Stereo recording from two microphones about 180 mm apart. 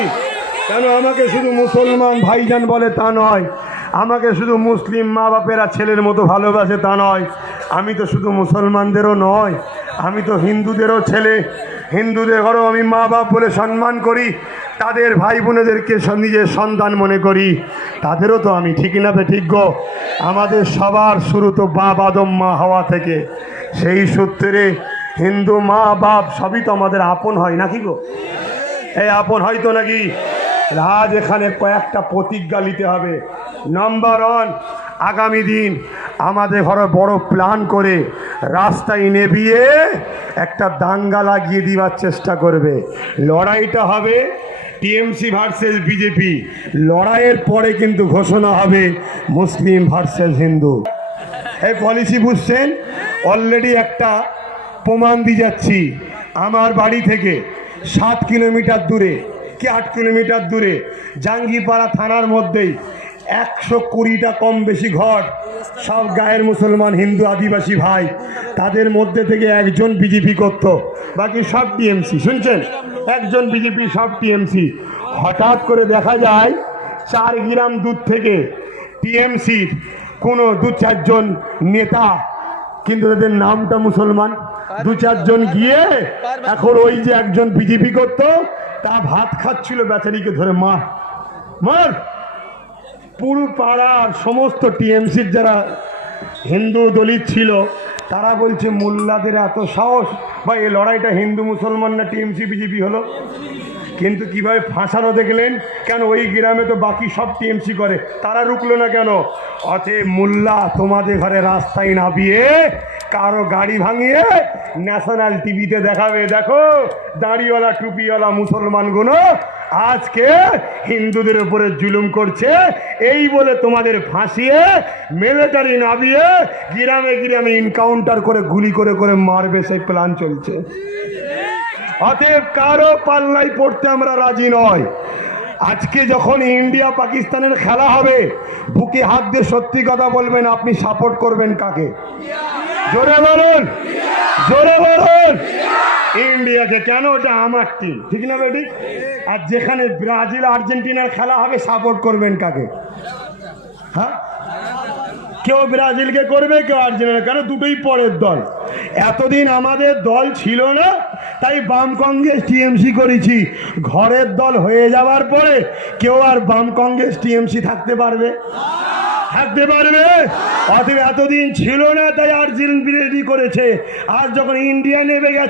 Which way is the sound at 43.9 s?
35° right (ahead or behind).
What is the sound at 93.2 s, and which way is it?
A man's voice, 40° right (ahead or behind).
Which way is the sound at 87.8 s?
40° right (ahead or behind).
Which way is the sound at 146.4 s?
45° right (ahead or behind).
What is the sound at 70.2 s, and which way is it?
A man's voice, 45° right (ahead or behind).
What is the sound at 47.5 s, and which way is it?
A man's voice, 65° right (ahead or behind).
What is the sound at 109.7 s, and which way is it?
A man's voice, 45° right (ahead or behind).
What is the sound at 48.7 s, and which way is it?
A man's voice, 65° right (ahead or behind).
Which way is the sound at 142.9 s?
35° right (ahead or behind).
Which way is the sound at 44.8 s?
50° right (ahead or behind).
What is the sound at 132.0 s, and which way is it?
A man's voice, 40° right (ahead or behind).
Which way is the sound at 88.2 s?
45° right (ahead or behind).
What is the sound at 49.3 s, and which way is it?
A man's voice, 85° right.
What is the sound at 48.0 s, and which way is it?
A man's voice, 45° right (ahead or behind).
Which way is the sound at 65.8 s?
50° right (ahead or behind).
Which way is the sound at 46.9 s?
50° right (ahead or behind).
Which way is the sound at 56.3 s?
40° right (ahead or behind).